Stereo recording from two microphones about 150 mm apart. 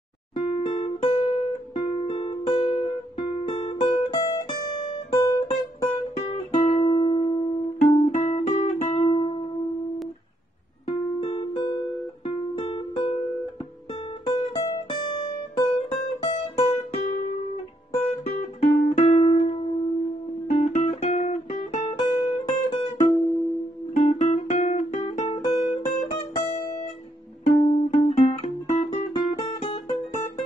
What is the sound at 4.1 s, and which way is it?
Music, 25° left (ahead or behind).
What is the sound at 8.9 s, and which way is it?
Music, 35° left (ahead or behind).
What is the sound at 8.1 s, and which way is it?
Music, 55° left (ahead or behind).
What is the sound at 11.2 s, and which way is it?
Music, 35° left (ahead or behind).